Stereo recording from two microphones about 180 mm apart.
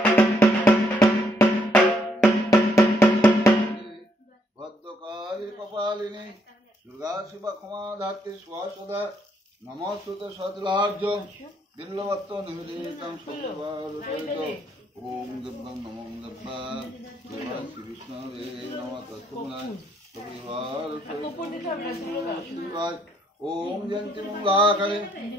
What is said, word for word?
भद्रकाली कपालिनी दुर्गा शिव क्षमा धात्री स्वासदा नमोस्तुते सजलार्जो बिल्लवत्तो निवेदितं शुभवारुषयितो ओम दिव्यं नमो दिव्यां देवाय श्री विष्णवे नमः तत्पुनाय शुभवारुषयितो शिवाय ओम जयंती मंगलाकाले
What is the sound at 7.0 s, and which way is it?
Speech, 20° right (ahead or behind).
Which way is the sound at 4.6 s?
20° right (ahead or behind).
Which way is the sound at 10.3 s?
25° right (ahead or behind).